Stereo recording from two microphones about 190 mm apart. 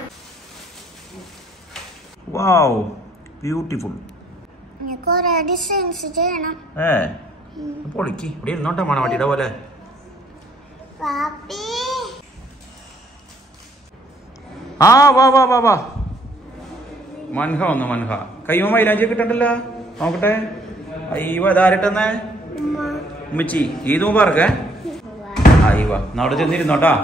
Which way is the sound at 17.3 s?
5° left (ahead or behind).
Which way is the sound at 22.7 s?
Centre (ahead or behind).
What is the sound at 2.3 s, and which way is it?
A man's voice, 15° left (ahead or behind).